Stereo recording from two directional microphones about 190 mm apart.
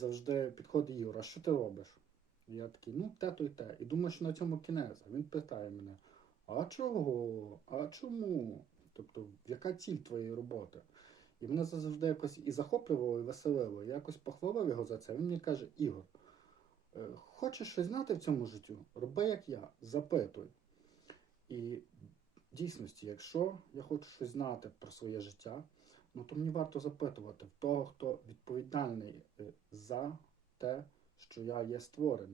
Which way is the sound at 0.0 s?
20° left (ahead or behind).